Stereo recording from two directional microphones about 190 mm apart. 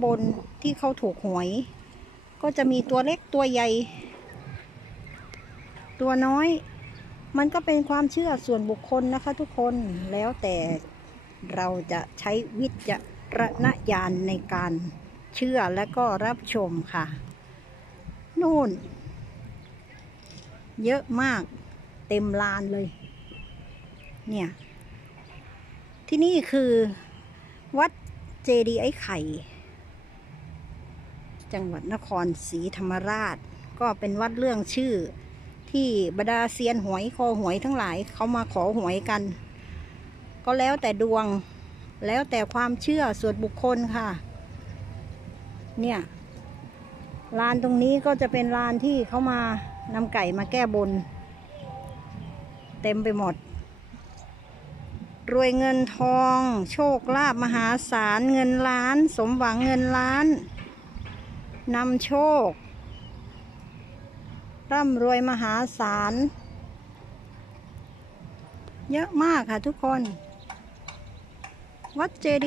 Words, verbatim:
บนที่เขาถูกหวยก็จะมีตัวเล็กตัวใหญ่ตัวน้อยมันก็เป็นความเชื่อส่วนบุคคลนะคะทุกคนแล้วแต่เราจะใช้วิจารณญาณในการเชื่อและก็รับชมค่ะนู่นเยอะมากเต็มลานเลยเนี่ยที่นี่คือวัดเจดีย์ไอ้ไข่จังหวัดนครศรีธรรมราชก็เป็นวัดเรื่องชื่อที่บรรดาเซียนหวยคอหวยทั้งหลายเขามาขอหวยกันก็แล้วแต่ดวงแล้วแต่ความเชื่อส่วนบุคคลค่ะเนี่ยลานตรงนี้ก็จะเป็นลานที่เขามานำไก่มาแก้บนเต็มไปหมดรวยเงินทองโชคลาภมหาศาลเงินล้านสมหวังเงินล้านนำโชคร่ำรวยมหาศาลเยอะมากค่ะทุกคนวัดเจดีย์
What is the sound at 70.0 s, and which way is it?
Tick-tock, 25° right (ahead or behind).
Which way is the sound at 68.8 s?
Centre (ahead or behind).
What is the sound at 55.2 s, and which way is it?
Speech, 5° left (ahead or behind).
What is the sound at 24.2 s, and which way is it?
Speech, centre (ahead or behind).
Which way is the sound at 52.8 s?
10° left (ahead or behind).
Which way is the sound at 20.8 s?
Centre (ahead or behind).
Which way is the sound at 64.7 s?
10° left (ahead or behind).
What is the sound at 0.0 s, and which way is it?
Speech, 10° left (ahead or behind).